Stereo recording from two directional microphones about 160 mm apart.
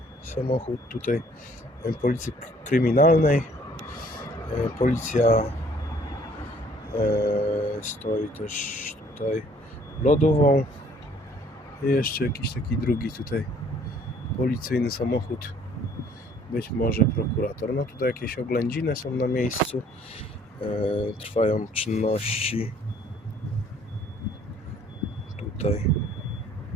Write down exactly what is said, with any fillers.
samochód tutaj Policji Kryminalnej. Policja stoi też tutaj lodową. I jeszcze jakiś taki drugi tutaj policyjny samochód, być może prokurator. No tutaj jakieś oględziny są na miejscu, e, trwają czynności tutaj.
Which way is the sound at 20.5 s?
35° left (ahead or behind).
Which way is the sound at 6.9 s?
70° left (ahead or behind).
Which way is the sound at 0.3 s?
70° left (ahead or behind).